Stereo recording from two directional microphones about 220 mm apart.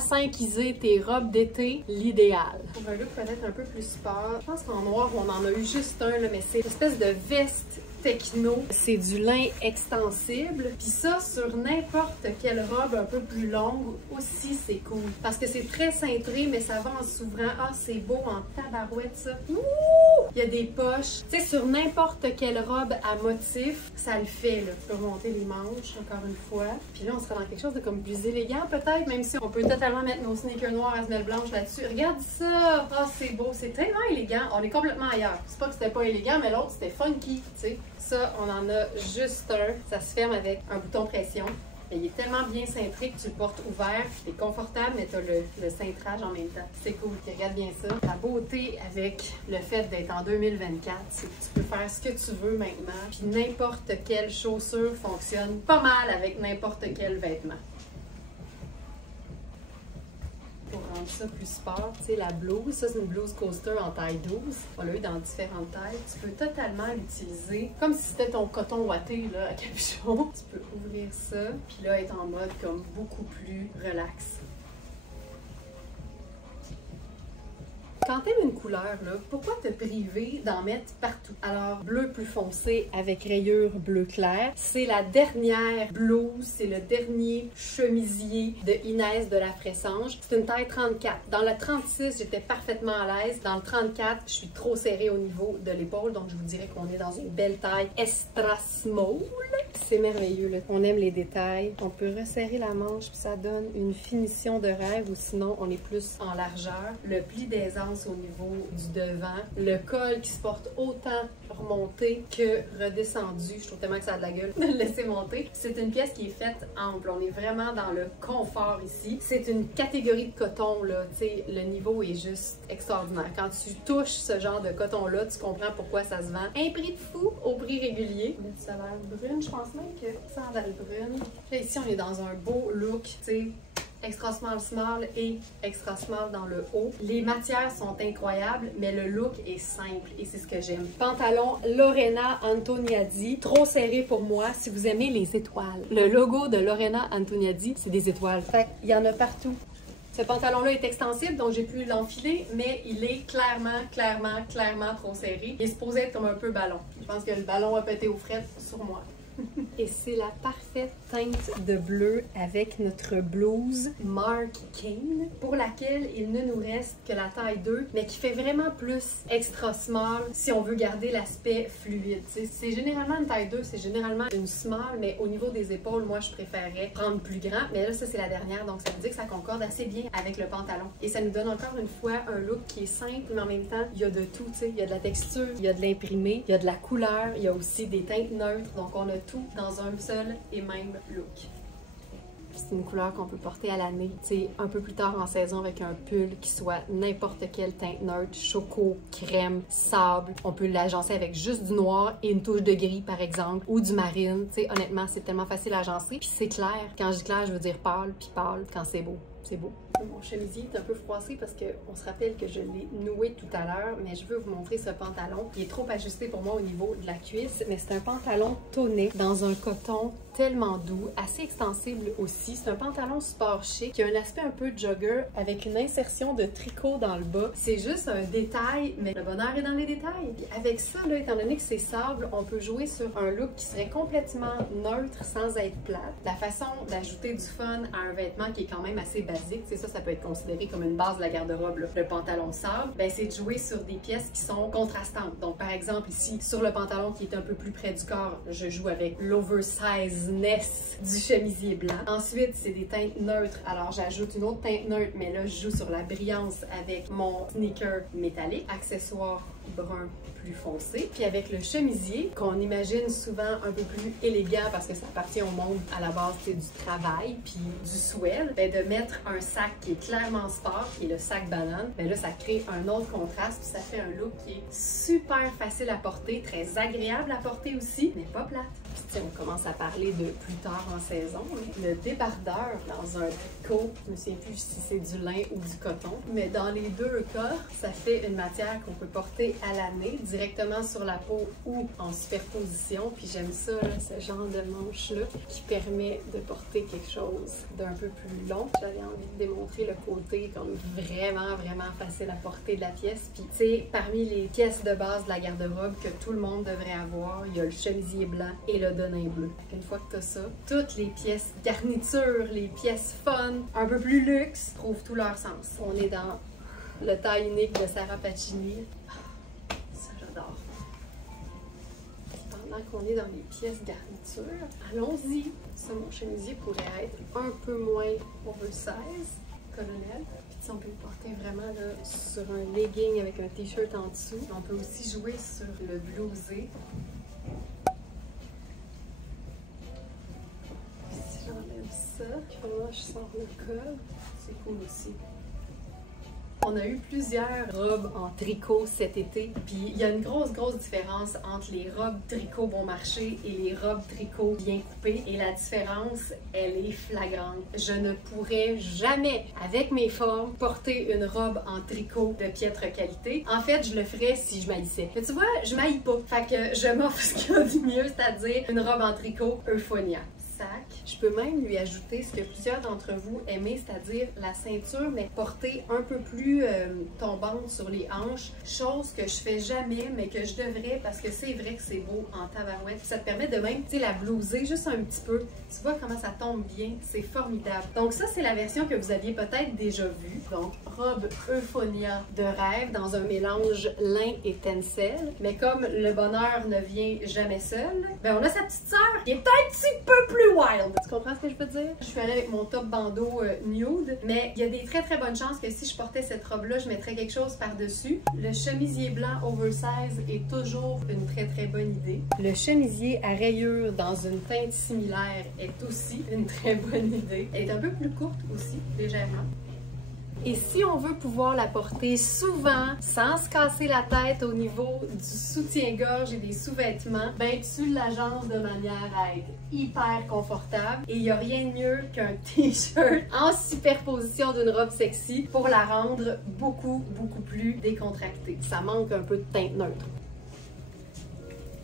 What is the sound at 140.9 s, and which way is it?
A woman's voice, 25° right (ahead or behind).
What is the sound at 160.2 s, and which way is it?
A woman's voice, 20° right (ahead or behind).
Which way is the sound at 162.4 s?
35° right (ahead or behind).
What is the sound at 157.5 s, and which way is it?
Speech, 15° right (ahead or behind).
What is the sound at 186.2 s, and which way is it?
Speech, 30° right (ahead or behind).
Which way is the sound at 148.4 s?
40° right (ahead or behind).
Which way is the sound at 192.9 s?
20° right (ahead or behind).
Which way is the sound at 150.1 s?
25° right (ahead or behind).